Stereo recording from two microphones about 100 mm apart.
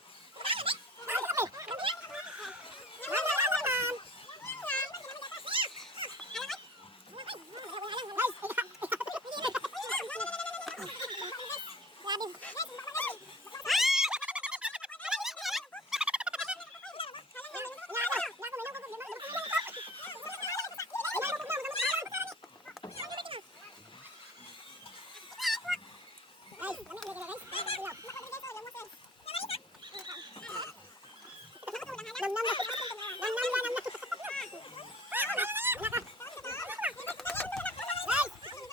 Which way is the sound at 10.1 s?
10° left (ahead or behind).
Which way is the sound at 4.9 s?
45° left (ahead or behind).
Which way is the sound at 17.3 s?
20° left (ahead or behind).